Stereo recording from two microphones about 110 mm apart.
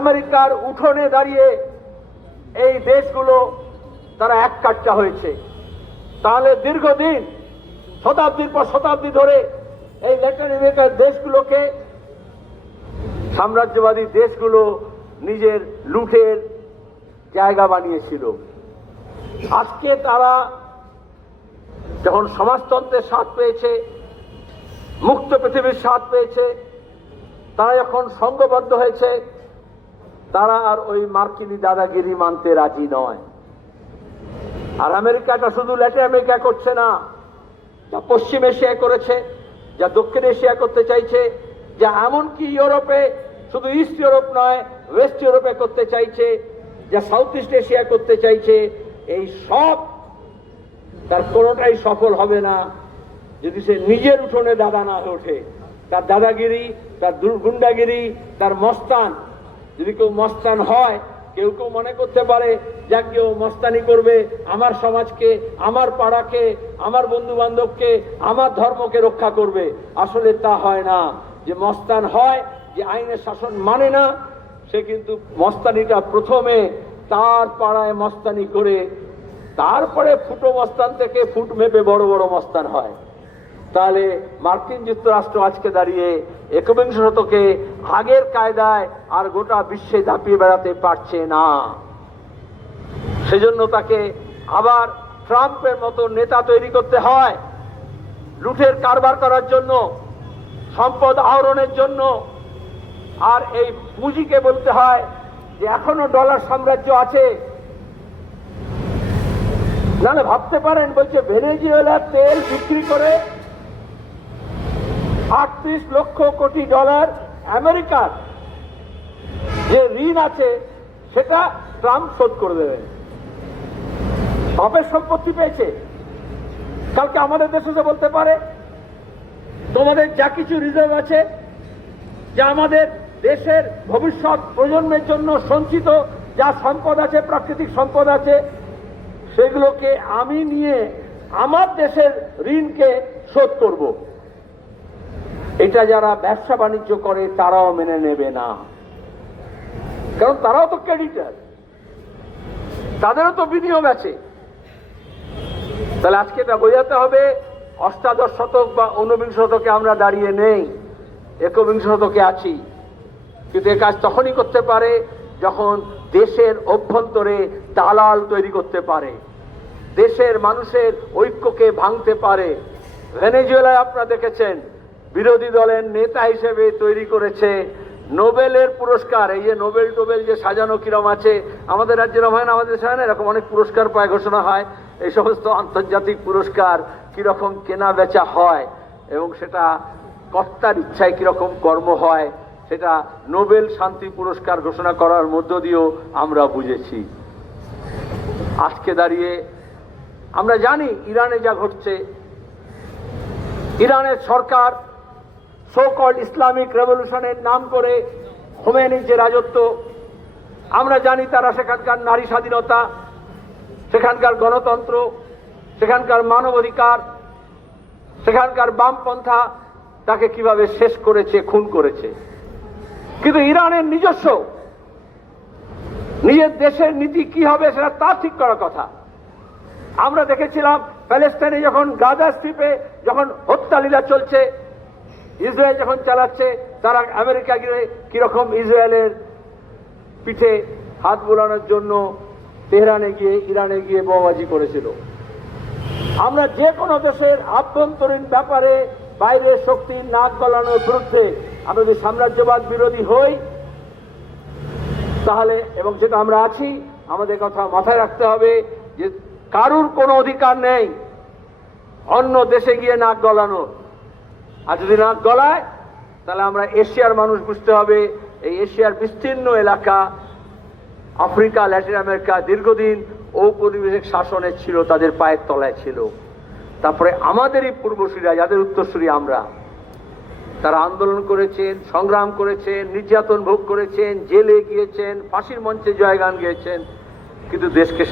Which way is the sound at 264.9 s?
15° right (ahead or behind).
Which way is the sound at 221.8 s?
15° right (ahead or behind).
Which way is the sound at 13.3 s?
25° left (ahead or behind).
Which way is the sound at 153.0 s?
20° left (ahead or behind).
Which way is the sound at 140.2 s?
25° right (ahead or behind).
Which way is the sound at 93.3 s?
20° left (ahead or behind).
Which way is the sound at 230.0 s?
25° right (ahead or behind).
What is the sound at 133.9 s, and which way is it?
A man's voice, 20° right (ahead or behind).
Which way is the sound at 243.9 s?
30° right (ahead or behind).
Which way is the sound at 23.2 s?
25° right (ahead or behind).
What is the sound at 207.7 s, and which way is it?
A man's voice, 35° right (ahead or behind).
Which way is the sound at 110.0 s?
25° left (ahead or behind).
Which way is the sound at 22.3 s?
25° left (ahead or behind).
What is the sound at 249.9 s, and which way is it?
A man's voice, 40° right (ahead or behind).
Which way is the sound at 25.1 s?
20° right (ahead or behind).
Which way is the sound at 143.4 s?
15° left (ahead or behind).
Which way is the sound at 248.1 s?
35° right (ahead or behind).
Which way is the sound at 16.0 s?
25° right (ahead or behind).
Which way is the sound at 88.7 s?
20° left (ahead or behind).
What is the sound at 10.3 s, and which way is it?
Speech, 35° left (ahead or behind).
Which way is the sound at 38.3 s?
25° left (ahead or behind).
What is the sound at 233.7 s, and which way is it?
A man's voice, 20° left (ahead or behind).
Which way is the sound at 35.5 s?
25° right (ahead or behind).